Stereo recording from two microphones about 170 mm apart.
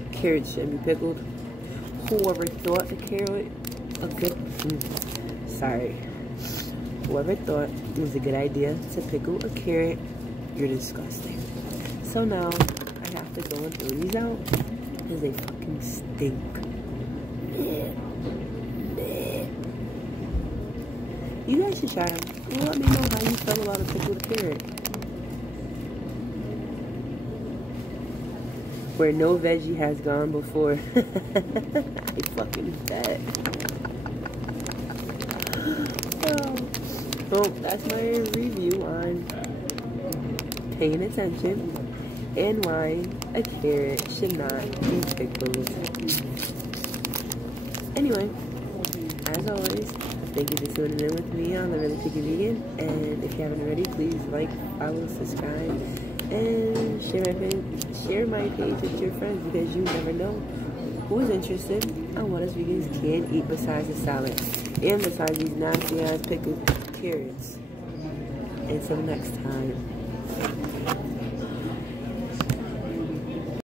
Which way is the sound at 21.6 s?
15° left (ahead or behind).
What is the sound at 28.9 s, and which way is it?
Speech, 20° left (ahead or behind).